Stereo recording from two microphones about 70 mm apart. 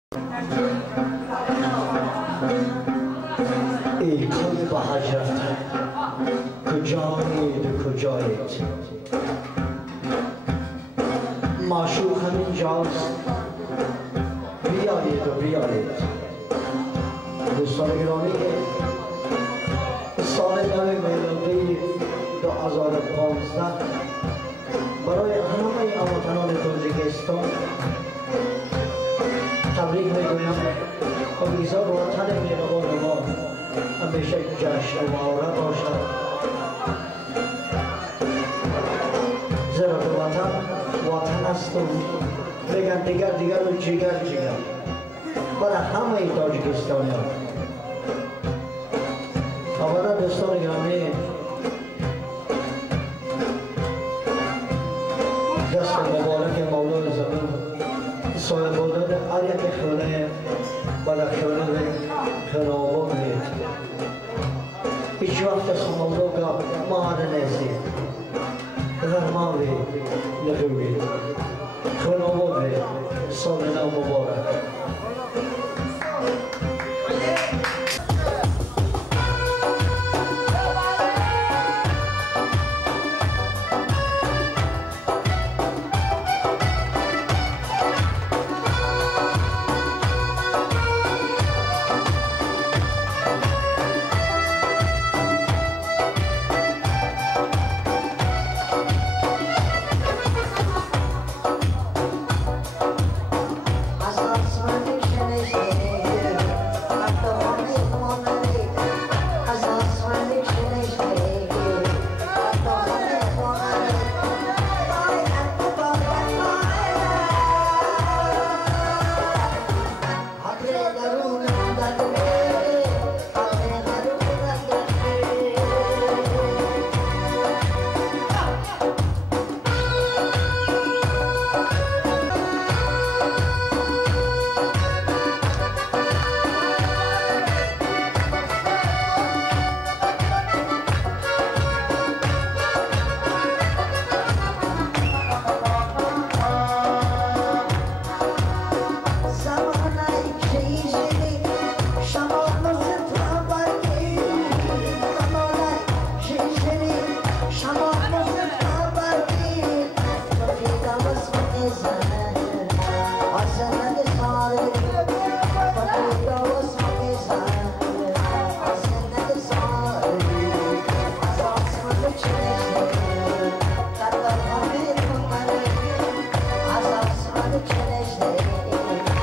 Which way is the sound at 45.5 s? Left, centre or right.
Right.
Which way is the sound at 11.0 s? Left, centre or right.
Right.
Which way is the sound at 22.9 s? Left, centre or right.
Right.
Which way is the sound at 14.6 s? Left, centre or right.
Right.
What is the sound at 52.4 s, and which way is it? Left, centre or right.
Music, right.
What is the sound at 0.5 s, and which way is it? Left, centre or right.
Music, right.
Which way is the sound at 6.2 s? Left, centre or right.
Right.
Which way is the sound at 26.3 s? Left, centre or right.
Right.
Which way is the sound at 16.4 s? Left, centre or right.
Right.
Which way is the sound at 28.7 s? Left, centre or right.
Right.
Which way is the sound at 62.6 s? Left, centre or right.
Right.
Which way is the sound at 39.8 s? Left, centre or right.
Right.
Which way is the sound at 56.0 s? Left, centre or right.
Right.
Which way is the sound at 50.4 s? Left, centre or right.
Right.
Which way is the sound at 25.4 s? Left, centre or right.
Right.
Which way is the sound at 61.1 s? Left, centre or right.
Right.